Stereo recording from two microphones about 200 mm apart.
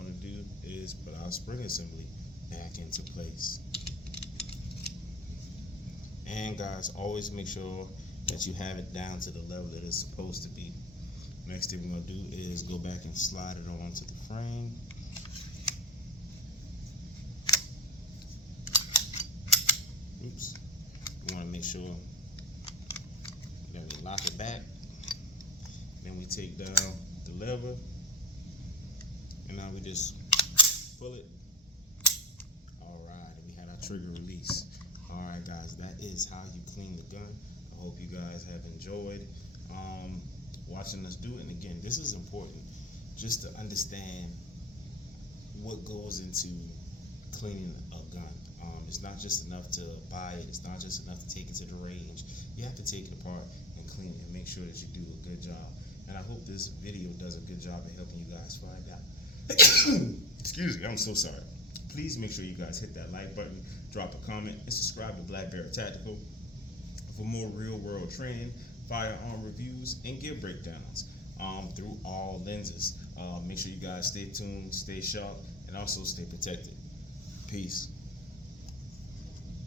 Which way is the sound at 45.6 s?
40° left (ahead or behind).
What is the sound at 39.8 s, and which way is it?
Vehicle, 50° left (ahead or behind).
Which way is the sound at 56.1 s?
45° left (ahead or behind).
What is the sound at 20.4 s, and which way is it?
Speech, 45° left (ahead or behind).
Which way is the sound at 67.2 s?
50° left (ahead or behind).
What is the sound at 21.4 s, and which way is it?
Cutlery, 40° left (ahead or behind).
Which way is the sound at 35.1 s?
40° left (ahead or behind).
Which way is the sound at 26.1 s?
45° left (ahead or behind).